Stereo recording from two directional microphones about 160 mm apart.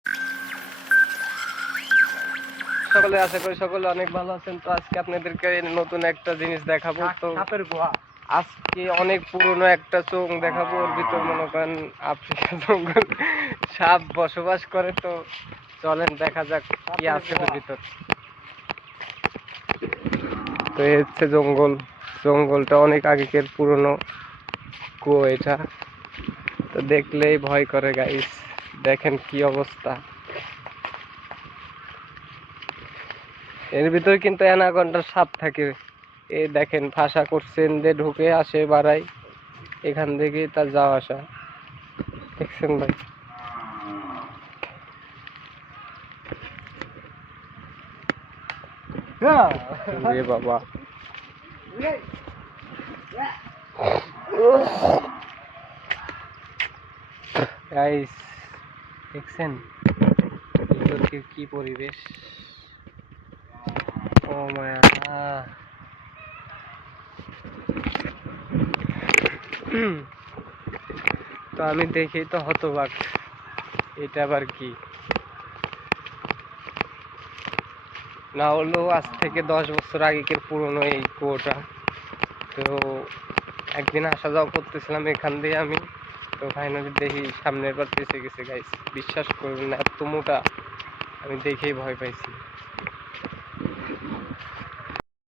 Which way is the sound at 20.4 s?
5° right (ahead or behind).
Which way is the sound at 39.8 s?
10° right (ahead or behind).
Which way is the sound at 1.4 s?
Centre (ahead or behind).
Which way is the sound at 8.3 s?
Centre (ahead or behind).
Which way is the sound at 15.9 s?
Centre (ahead or behind).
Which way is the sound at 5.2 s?
15° right (ahead or behind).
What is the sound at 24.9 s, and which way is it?
Speech, 10° right (ahead or behind).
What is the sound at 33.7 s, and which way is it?
Speech, 5° right (ahead or behind).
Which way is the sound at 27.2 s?
15° right (ahead or behind).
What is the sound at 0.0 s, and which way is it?
Music, centre (ahead or behind).